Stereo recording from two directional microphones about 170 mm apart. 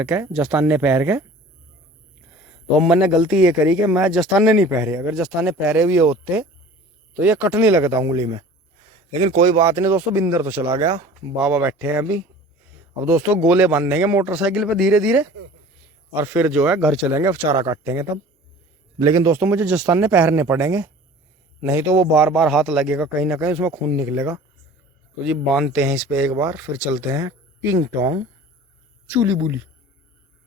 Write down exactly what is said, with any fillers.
है जस्तान ने पैर के, तो अम्मन ने गलती ये करी कि मैं जस्तान ने नहीं पहरे, अगर जस्तान ने पहरे हुए होते तो ये कट नहीं लगता उंगली में। लेकिन कोई बात नहीं दोस्तों, बिंदर तो चला गया, बाबा बैठे हैं अभी। अब दोस्तों गोले बांधेंगे मोटरसाइकिल पे धीरे धीरे और फिर जो है घर चलेंगे, चारा काटेंगे तब। लेकिन दोस्तों मुझे जस्तान ने पहरने पड़ेंगे, नहीं तो वो बार बार हाथ लगेगा, कहीं ना कहीं उसमें खून निकलेगा। तो जी बांधते हैं इस पर एक बार, फिर चलते हैं टिंग टोंग चूली बुली।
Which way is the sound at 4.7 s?
15° right (ahead or behind).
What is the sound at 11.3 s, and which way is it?
Speech, 5° right (ahead or behind).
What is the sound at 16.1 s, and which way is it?
Speech, 10° right (ahead or behind).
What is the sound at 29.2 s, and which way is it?
Speech, 15° right (ahead or behind).